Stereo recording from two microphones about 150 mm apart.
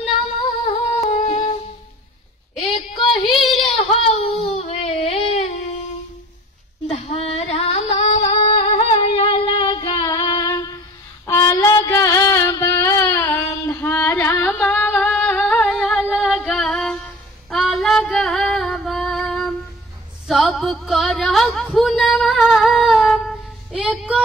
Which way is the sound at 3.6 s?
45° left (ahead or behind).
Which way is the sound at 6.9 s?
40° left (ahead or behind).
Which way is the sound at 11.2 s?
20° left (ahead or behind).